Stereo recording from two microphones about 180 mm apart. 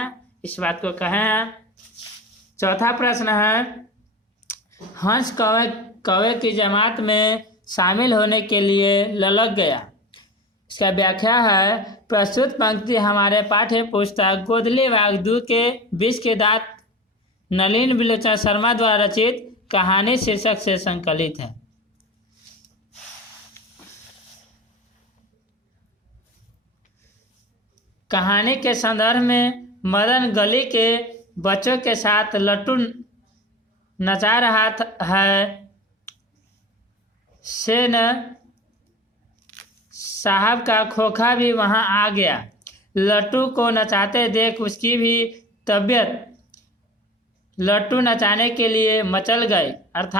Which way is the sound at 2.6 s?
15° left (ahead or behind).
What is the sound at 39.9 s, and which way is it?
Speech, 15° left (ahead or behind).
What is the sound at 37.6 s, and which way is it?
Speech, 15° left (ahead or behind).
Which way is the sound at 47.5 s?
20° left (ahead or behind).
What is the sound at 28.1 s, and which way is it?
A woman's voice, 20° left (ahead or behind).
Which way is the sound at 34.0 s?
15° left (ahead or behind).